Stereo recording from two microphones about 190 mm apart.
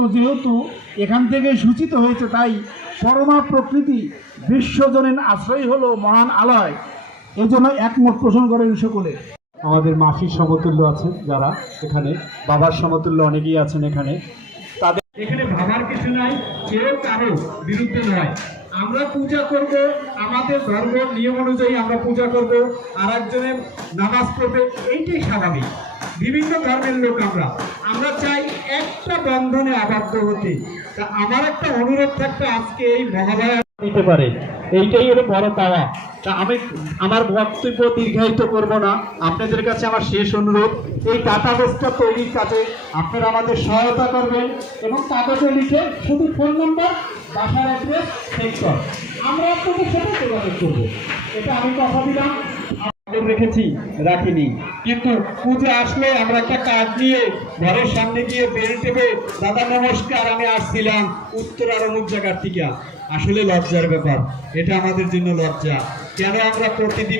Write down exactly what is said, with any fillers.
যেহেতু এখান থেকে সূচিত হয়েছে, তাই পরমা প্রকৃতি বিশ্বজনীন আশ্রয় হলো মহান আলয়, এজন্য একমত পোষণ করেন সকলে। আমাদের মাসির সমতুল্য আছেন যারা এখানে, বাবার সমতুল্য অনেকেই আছেন এখানে, তাদের এখানে ভাবার কিছু নাই, কেউ কারো বিরুদ্ধে নয়। আমরা পূজা করব, আমাদের ধর্মের নিয়ম অনুযায়ী আমরা পূজা করব, আর একজনের নামাজ পড়বে, এইটাই স্বাভাবিক। বিভিন্ন ধর্মের লোক আমরা আমরা চাই একটা বন্ধনে আবদ্ধ হতে। তা আমার একটা অনুরোধ থাকবে, আজকে এই মহালয়া নিতে পারে, এইটাই হলো বড় পাওয়া। তা আমি আমার বক্তব্য দীর্ঘায়িত করব না, আপনাদের কাছে আমার শেষ অনুরোধ, এই ডাটাবেসটা তৈরির কাজে আপনারা আমাদের সহায়তা করবেন এবং কাগজে লিখে শুধু ফোন নম্বর, বাসার অ্যাড্রেস, সেক্টর, আমরা আপনাদের সাথে যোগাযোগ করবো। এটা আমি কথা দিলাম, রেখেছি রাখিনি, কিন্তু পূজা আসলে আমরা একটা কার্ড নিয়ে ঘরের সামনে গিয়ে বেল টেপে দাদা নমস্কার আমি আসছিলাম উত্তরার অমুক জায়গার থেকে, আসলে লজ্জার ব্যাপার, এটা আমাদের জন্য লজ্জা। কেন আমরা প্রতিদিন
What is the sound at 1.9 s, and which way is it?
A man's voice, 80° right.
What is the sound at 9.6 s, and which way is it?
A man's voice, 35° right (ahead or behind).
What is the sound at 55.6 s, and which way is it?
A man's voice, 60° right (ahead or behind).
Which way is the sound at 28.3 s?
70° right (ahead or behind).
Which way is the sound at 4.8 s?
65° right (ahead or behind).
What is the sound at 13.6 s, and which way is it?
A man's voice, 35° right (ahead or behind).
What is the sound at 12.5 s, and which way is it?
A man's voice, 45° right (ahead or behind).